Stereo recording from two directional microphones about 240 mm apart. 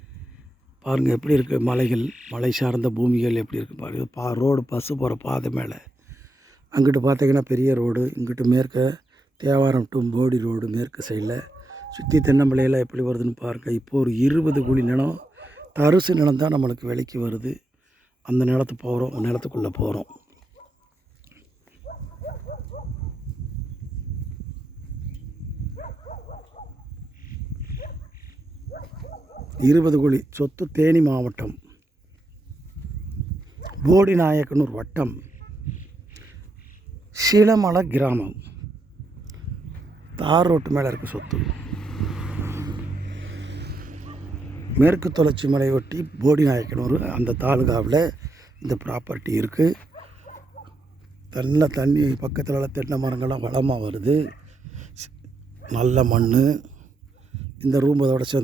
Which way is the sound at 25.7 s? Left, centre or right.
Left.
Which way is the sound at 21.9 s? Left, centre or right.
Left.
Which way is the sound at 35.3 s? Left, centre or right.
Left.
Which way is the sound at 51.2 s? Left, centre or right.
Centre.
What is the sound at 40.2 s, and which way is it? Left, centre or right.
Speech, centre.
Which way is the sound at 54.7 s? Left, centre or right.
Right.